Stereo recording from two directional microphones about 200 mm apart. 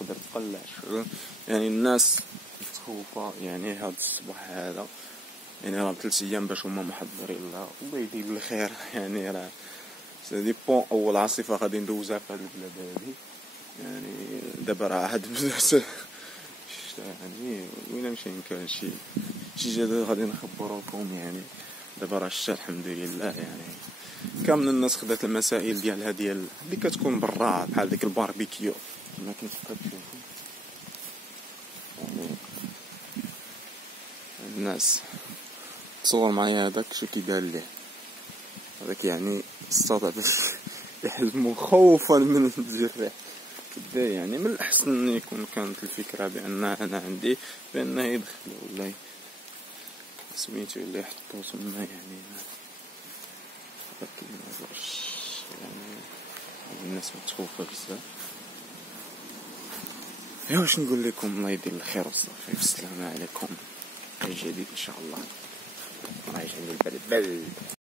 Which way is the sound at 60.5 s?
10° right (ahead or behind).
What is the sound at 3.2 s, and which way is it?
Speech, 5° right (ahead or behind).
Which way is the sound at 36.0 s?
20° right (ahead or behind).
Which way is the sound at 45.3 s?
5° right (ahead or behind).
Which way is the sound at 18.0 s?
5° left (ahead or behind).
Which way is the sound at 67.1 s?
10° right (ahead or behind).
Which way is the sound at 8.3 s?
5° right (ahead or behind).